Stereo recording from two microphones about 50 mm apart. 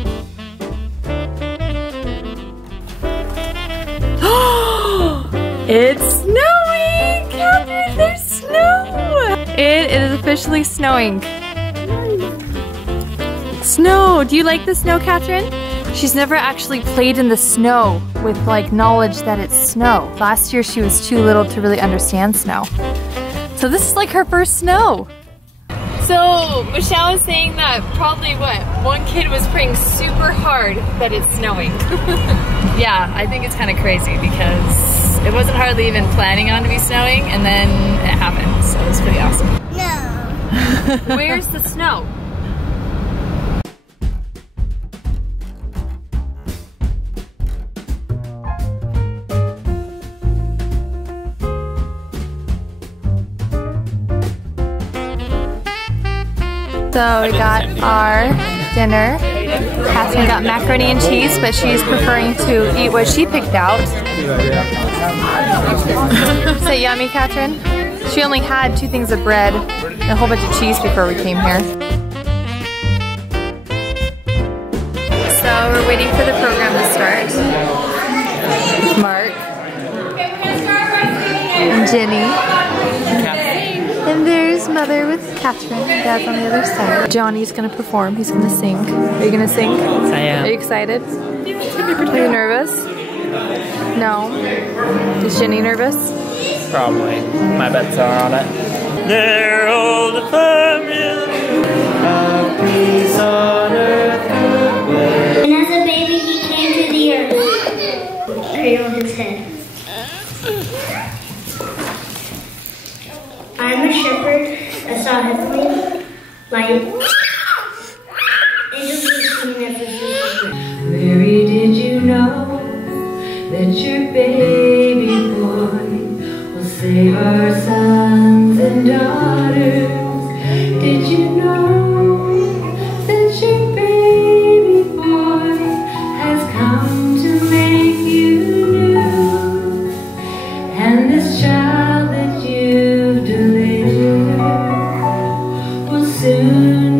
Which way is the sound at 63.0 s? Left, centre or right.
Centre.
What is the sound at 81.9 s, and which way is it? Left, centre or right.
A woman's voice, centre.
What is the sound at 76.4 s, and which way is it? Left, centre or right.
Chatter, centre.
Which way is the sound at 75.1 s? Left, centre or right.
Centre.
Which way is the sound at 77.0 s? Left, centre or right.
Centre.